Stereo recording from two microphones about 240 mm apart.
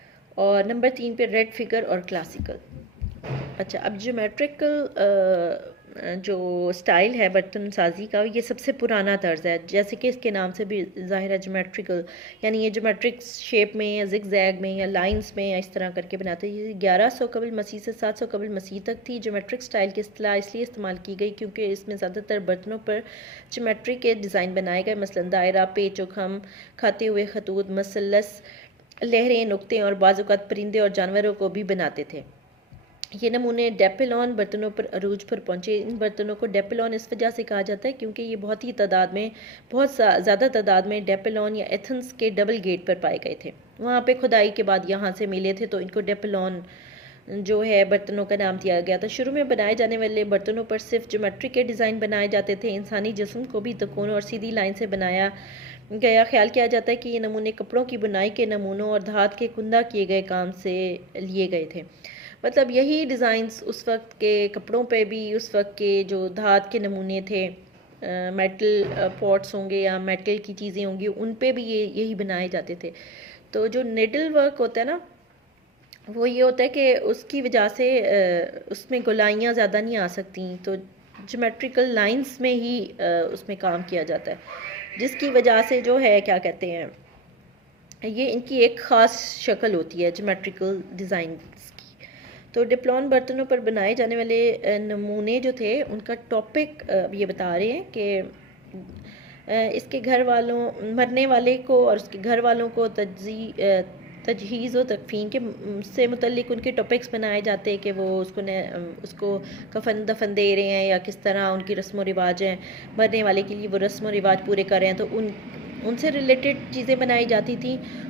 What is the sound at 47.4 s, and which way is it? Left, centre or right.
Speech, centre.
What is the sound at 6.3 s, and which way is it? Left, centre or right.
A woman's voice, right.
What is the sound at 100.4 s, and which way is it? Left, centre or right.
A woman's voice, right.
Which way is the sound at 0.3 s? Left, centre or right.
Right.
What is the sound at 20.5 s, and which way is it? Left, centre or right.
A woman's voice, right.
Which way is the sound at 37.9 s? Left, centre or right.
Right.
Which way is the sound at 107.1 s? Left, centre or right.
Centre.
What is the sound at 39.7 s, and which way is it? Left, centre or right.
A woman's voice, centre.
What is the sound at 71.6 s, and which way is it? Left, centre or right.
A woman's voice, right.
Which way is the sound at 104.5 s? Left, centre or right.
Right.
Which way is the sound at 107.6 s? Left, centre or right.
Right.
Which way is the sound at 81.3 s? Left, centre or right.
Centre.